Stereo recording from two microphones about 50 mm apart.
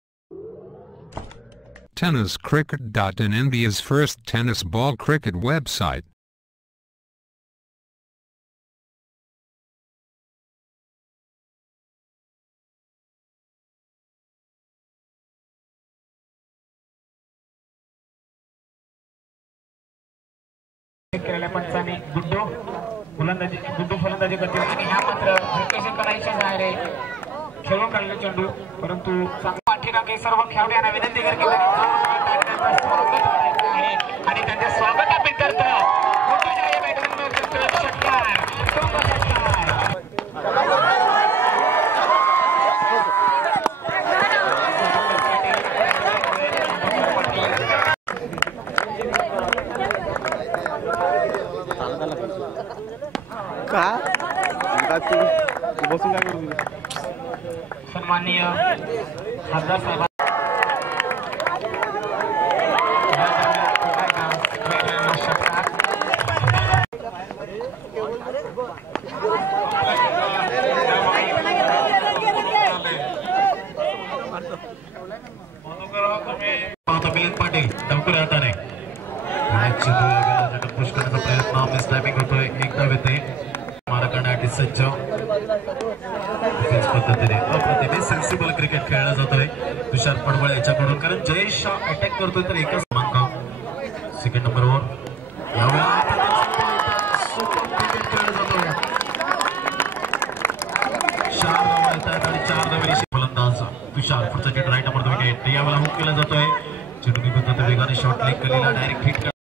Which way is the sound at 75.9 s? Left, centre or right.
Left.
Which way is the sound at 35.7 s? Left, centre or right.
Centre.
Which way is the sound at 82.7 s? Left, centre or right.
Left.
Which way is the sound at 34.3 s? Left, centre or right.
Centre.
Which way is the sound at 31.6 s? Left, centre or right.
Left.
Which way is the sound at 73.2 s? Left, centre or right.
Left.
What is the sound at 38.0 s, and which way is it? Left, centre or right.
Run, left.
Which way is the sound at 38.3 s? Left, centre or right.
Left.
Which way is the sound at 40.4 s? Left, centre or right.
Left.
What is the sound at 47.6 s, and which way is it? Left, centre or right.
Run, left.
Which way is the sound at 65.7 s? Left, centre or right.
Left.